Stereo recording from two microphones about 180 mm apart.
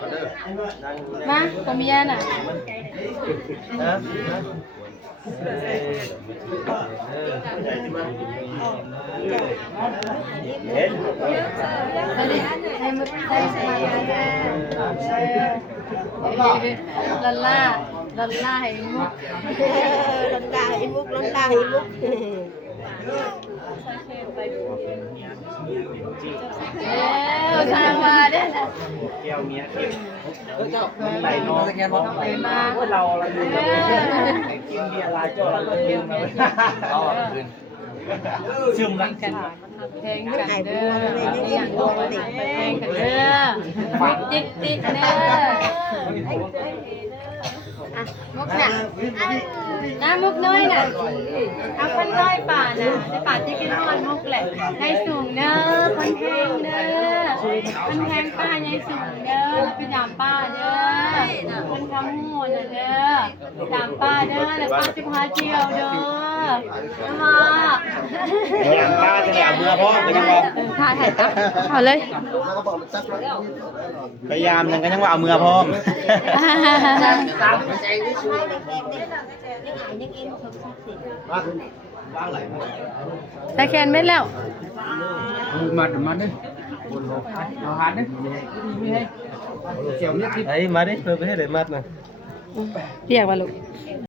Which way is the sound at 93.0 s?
35° left (ahead or behind).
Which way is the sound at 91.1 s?
20° left (ahead or behind).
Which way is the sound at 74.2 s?
10° left (ahead or behind).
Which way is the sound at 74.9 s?
5° left (ahead or behind).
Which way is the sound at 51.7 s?
15° left (ahead or behind).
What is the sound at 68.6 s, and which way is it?
Speech, 40° left (ahead or behind).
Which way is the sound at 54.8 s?
15° left (ahead or behind).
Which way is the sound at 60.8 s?
15° left (ahead or behind).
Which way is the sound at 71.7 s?
Centre (ahead or behind).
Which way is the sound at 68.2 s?
20° left (ahead or behind).